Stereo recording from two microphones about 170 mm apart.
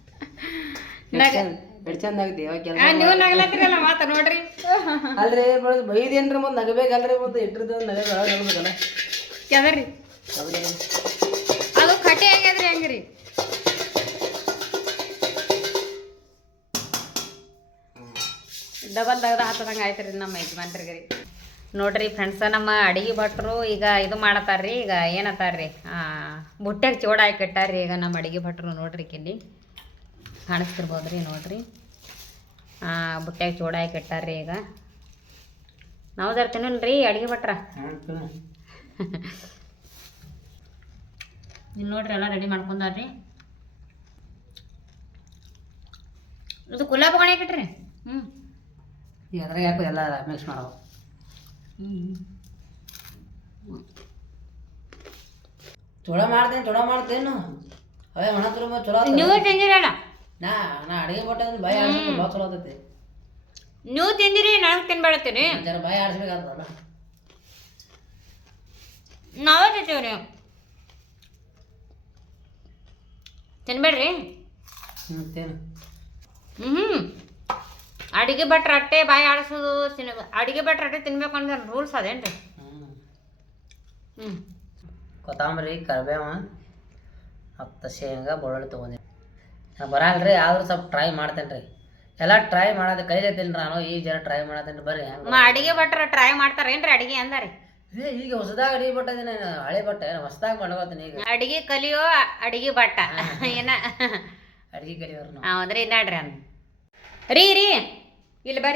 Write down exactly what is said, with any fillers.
ನೀವು ನಗಲತ್ತಿರಲ್ಲ ಮಾತ ನೋಡ್ರಿ ಅಲ್ರಿ ಬೈದೇನ್ರಿ ಮುಂದೆ ನಗಬೇಕಲ್ರಿ ಮುಂದೆ ಇಟ್ಟಿರ್ದ ನಗಬೇಕಲ್ಲ ಯಾವ್ದ್ರಿ ಅದು ಕಟ್ಟೆ ಹೆಂಗದ್ರಿ ಹೆಂಗ್ರಿ ಡಬಲ್ ತೆಗ್ದ ಹತ್ತದಂಗೆ ಆಯ್ತು ರೀ ನಮ್ಮ ಯಜಮಾನ್ರಿಗೆ ರೀ ನೋಡ್ರಿ ಫ್ರೆಂಡ್ಸ ನಮ್ಮ ಅಡಿಗೆ ಭಟ್ರು ಈಗ ಇದು ಮಾಡತ್ತಾರ್ರಿ ಈಗ ಏನತ್ತಾರ್ರಿ ಬುಟ್ಟ್ಯಾಗ ಚೋಡ ಹಾಕಿಟ್ಟಾರ್ರಿ ಈಗ ನಮ್ಮ ಅಡಿಗೆ ಭಟ್ರು ನೋಡ್ರಿ ಕಿಲ್ಲಿ ಕಾಣಿಸ್ತಿರ್ಬೋದ್ರಿ ನೋಡ್ರಿ ಬುಟ್ಟ್ಯಾಗ ಚೋಡ ಹಾಕಿಟ್ಟಾರ್ರಿ ಈಗ ನಾವು ತರ್ತೀನಲ್ರಿ ಅಡಿಗೆ ಭಟ್ರ ಇಲ್ಲಿ ನೋಡ್ರಿ ಎಲ್ಲ ರೆಡಿ ಮಾಡ್ಕೊಂಡಾರ್ರಿ ಇದು ಗುಲಾಬ್ ಗಾಣಿ ಹಾಕಿಟ್ರಿ ಹ್ಞೂ ಅದ್ರಾಗ ಯಾಕೋ ಎಲ್ಲ ಮಿಕ್ಸ್ ಮಾಡೋ ಚೋಳ ಮಾಡ್ತೇನೆ ಚೋಳ ಮಾಡ್ತೇನು ಅವೇ ಮಾಡತ್ರ ಚಲೋ ನೀವು ತಿಂದಿರಲ್ಲ ನಾ ನಾ ಅಡಿಗೆ ಕೊಟ್ಟ ಬಾಯಿ ಆಡಿಸ್ಬೇಕು ಭಾಳ ಚಲೋ ಆಗ್ತೈತಿ ನೀವು ತಿಂದಿರಿ ನನಗೆ ತಿನ್ಬೇಡತ್ತೀರಿ ಜರ ಬಾಯಿ ಆಡಿಸ್ಬೇಕಾಗ್ತದಲ್ಲ ನಾವೇ ತಿಂತೀವ್ರಿ ತಿನ್ಬೇಡ್ರಿ ಹ್ಞೂ ತೇನು ಹ್ಞೂ ಅಡಿಗೆ ಭಟ್ರ ಅಟ್ಟೆ ಬಾಯಿ ಆಡಿಸೋದು ತಿನ್ನ ಅಡಿಗೆ ಭಟ್ರ ಅಟ್ಟೆ ತಿನ್ಬೇಕು ಅಂದ್ರೆ ರೂಲ್ಸ್ ಅದೇನು ರೀ ಹ್ಞೂ ಕೊತ್ತಂಬರಿ ಕರಿಬೇವ ಮತ್ತು ಶೇಂಗಾ ಬೆಳ್ಳುಳ್ಳಿ ತೊಗೊಂಡಿ ನಾನು ಬರಲ್ರಿ ಆದ್ರೂ ಸ್ವಲ್ಪ ಟ್ರೈ ಮಾಡ್ತೇನೆ ರೀ ಎಲ್ಲ ಟ್ರೈ ಮಾಡೋದು ಕೈಲೈತೀನಿ ನಾನು ಈಗ ಜರ ಟ್ರೈ ಮಾಡತ್ತೇನೆ ಬರ್ರಿ ಹೆಂಗೆ ಅಡಿಗೆ ಭಟ್ರ ಟ್ರೈ ಮಾಡ್ತಾರೇನು ರೀ ಅಡಿಗೆ ಅಂದಾರಿ ರೀ ಈಗ ಹೊಸದಾಗ ಅಡಿಗೆ ಭಟ್ಟ ನಾನು ಹಳೆ ಭಟ್ಟ ಹೊಸದಾಗ ಮಾಡ್ಕೋತೀನಿ ಈಗ ಅಡಿಗೆ ಕಲಿಯೋ ಅಡಿಗೆ ಭಟ್ಟ ಏನ ಅಡಿಗೆ ಕಲಿಯೋರು ಹೌದ್ರಿ ನೋಡ್ರಿ ಅನ್ ರೀ ರೀ ಇಲ್ಲಿ ಬರ್ರಿ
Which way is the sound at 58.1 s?
50° right (ahead or behind).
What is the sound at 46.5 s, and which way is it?
Speech, 65° left (ahead or behind).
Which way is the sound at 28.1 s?
55° left (ahead or behind).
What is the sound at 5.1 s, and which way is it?
Speech, 30° right (ahead or behind).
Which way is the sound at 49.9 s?
10° right (ahead or behind).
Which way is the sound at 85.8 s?
10° left (ahead or behind).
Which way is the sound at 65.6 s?
50° right (ahead or behind).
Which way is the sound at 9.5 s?
55° left (ahead or behind).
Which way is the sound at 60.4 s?
45° right (ahead or behind).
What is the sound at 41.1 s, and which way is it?
Speech, 85° left.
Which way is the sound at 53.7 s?
15° left (ahead or behind).